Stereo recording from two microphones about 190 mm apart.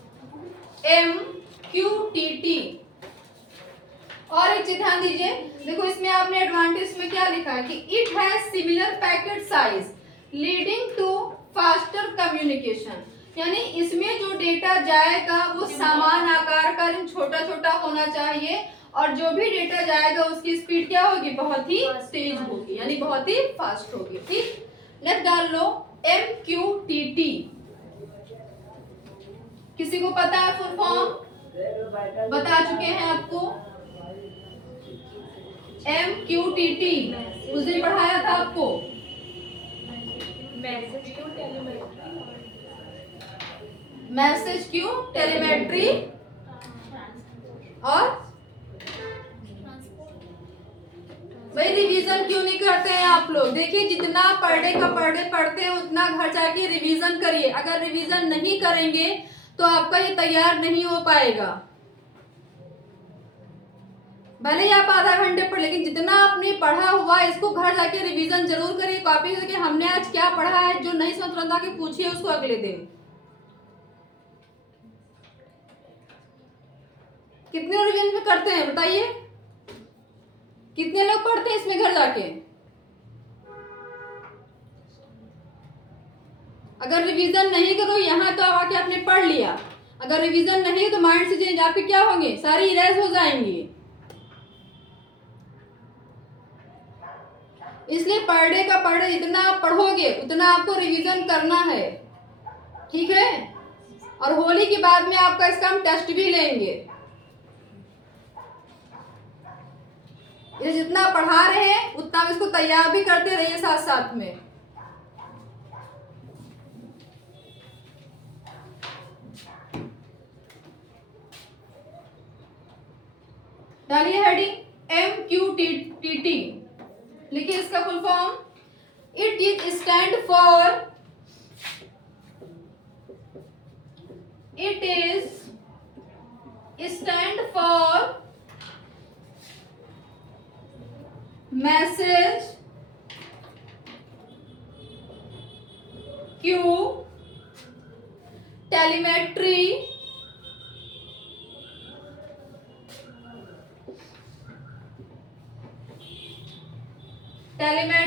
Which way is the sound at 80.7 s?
25° left (ahead or behind).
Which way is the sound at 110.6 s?
15° left (ahead or behind).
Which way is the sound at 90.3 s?
25° left (ahead or behind).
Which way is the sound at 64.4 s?
15° left (ahead or behind).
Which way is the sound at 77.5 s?
15° left (ahead or behind).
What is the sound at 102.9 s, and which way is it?
A woman's voice, 20° left (ahead or behind).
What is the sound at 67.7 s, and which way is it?
A woman's voice, 15° left (ahead or behind).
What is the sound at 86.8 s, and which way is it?
A woman's voice, 25° left (ahead or behind).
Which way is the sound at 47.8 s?
15° left (ahead or behind).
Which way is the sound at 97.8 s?
25° left (ahead or behind).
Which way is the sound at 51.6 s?
15° left (ahead or behind).